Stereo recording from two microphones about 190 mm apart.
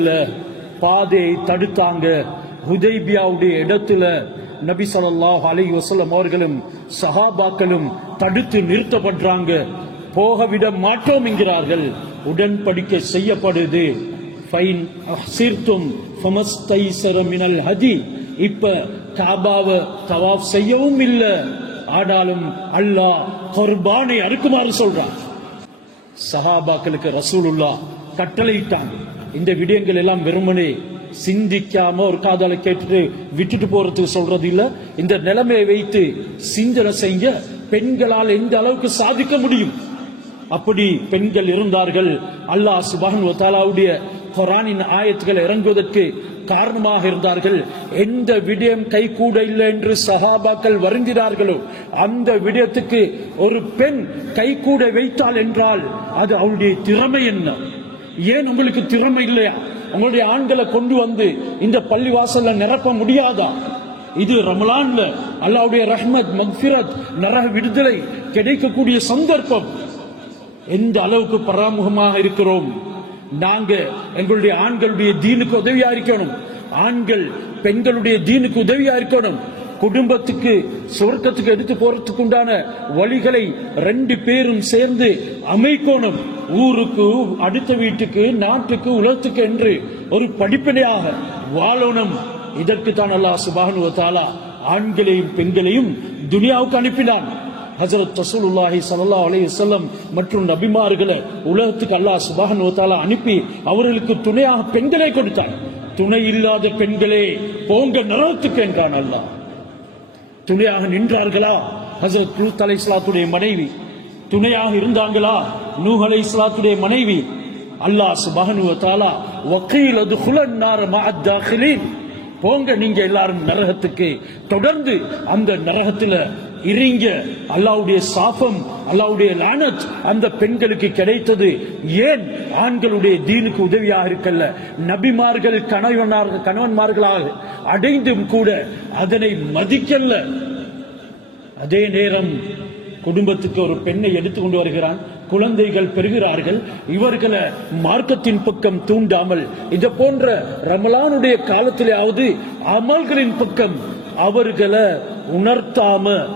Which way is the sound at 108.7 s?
55° right (ahead or behind).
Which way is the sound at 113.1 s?
45° right (ahead or behind).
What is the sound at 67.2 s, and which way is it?
A man's voice, 55° right (ahead or behind).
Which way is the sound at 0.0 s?
45° right (ahead or behind).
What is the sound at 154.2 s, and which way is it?
A man's voice, 45° right (ahead or behind).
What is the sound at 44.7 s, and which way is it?
A man's voice, 55° right (ahead or behind).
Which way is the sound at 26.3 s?
55° right (ahead or behind).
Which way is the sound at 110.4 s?
55° right (ahead or behind).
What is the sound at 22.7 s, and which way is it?
A man's voice, 55° right (ahead or behind).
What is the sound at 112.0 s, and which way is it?
A man's voice, 55° right (ahead or behind).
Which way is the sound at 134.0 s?
60° right (ahead or behind).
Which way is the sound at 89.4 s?
50° right (ahead or behind).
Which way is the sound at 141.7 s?
55° right (ahead or behind).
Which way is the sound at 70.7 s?
45° right (ahead or behind).